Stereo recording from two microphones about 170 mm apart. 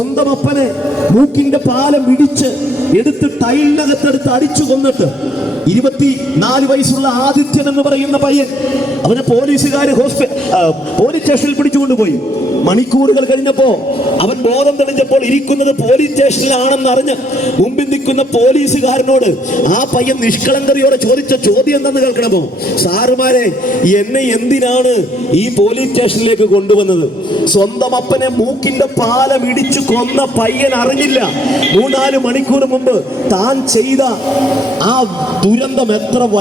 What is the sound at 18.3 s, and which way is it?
A man's voice, 40° left (ahead or behind).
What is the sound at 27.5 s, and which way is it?
Music, 25° left (ahead or behind).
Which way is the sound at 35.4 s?
30° right (ahead or behind).